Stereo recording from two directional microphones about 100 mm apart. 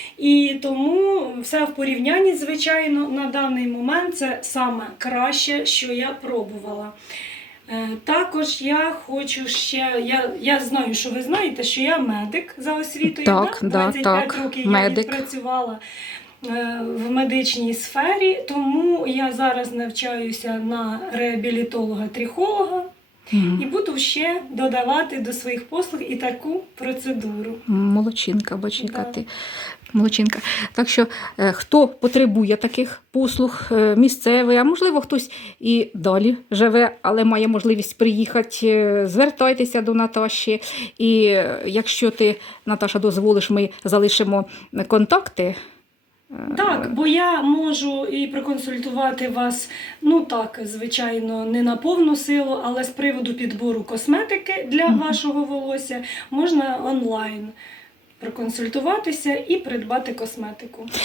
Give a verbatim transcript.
І тому все в порівнянні, звичайно, на даний момент це саме краще, що я пробувала. Також я хочу ще, я, я знаю, що ви знаєте, що я медик за освітою, так, да? двадцять п'ять так, років медик. Я відпрацювала в медичній сфері, тому я зараз навчаюся на реабілітолога-трихолога mm. і буду ще додавати до своїх послуг і таку процедуру. Молодчинка, бач, яка ти. Молодчинка. Так що, хто потребує таких послуг місцевий, а можливо хтось і далі живе, але має можливість приїхати, звертайтеся до Наташі. І якщо ти, Наташа, дозволиш, ми залишимо контакти. Так, бо я можу і проконсультувати вас, ну так, звичайно, не на повну силу, але з приводу підбору косметики для mm-hmm. вашого волосся можна онлайн проконсультуватися і придбати косметику.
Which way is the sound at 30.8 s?
35° left (ahead or behind).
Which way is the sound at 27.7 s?
55° left (ahead or behind).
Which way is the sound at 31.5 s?
90° left.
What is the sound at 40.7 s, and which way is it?
Speech, 90° left.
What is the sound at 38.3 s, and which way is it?
Speech, 90° left.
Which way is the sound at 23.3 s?
45° left (ahead or behind).